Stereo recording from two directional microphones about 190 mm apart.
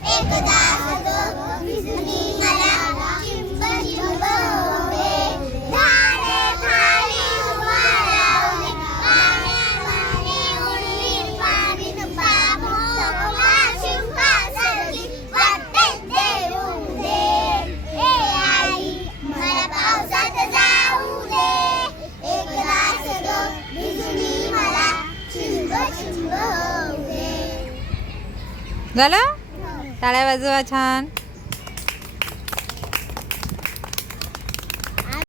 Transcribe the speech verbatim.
एकदा असतो विसनी मला चिंब चिंब उभे झाडे खाली उभा रावले पाण्यामध्ये उडवीन पाणी बाबू चोला शिंपा सरली वाटते देऊ दे ए आई मला पावसात जाऊ दे एकदा असतो विसनी मला चिंब चिंब उभे झालं टाळ्या वाजवा छान.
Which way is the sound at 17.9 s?
5° left (ahead or behind).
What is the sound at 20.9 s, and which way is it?
Child singing, 10° left (ahead or behind).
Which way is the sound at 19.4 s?
20° left (ahead or behind).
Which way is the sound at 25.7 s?
5° left (ahead or behind).